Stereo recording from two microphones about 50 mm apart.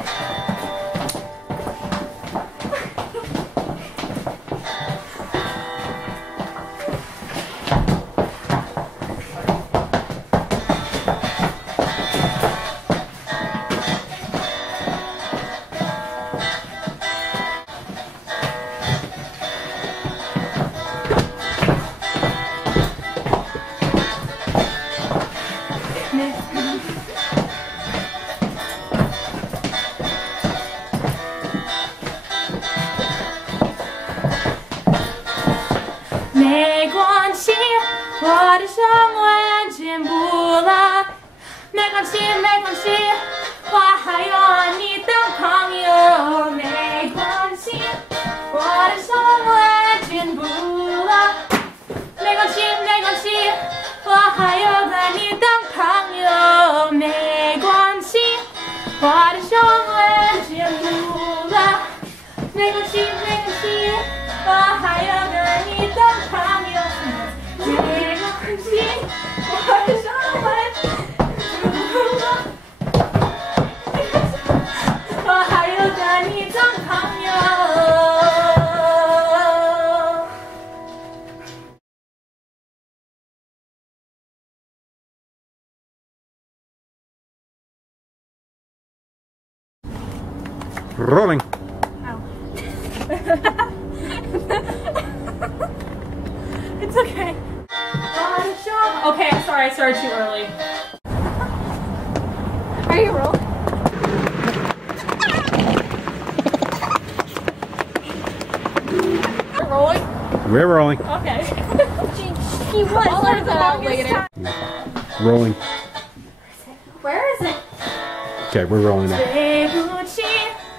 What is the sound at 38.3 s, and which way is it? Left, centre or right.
Female singing, centre.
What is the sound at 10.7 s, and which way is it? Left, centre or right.
Music, centre.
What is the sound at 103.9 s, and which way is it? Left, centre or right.
Horse, centre.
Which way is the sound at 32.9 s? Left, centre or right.
Centre.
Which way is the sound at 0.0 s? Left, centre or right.
Centre.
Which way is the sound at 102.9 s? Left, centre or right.
Centre.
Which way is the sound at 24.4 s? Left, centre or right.
Right.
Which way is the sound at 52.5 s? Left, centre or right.
Centre.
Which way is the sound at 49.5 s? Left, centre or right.
Centre.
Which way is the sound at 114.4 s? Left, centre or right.
Centre.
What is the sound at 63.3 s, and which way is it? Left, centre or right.
Music, centre.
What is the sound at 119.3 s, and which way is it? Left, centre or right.
Music, centre.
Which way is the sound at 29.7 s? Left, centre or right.
Right.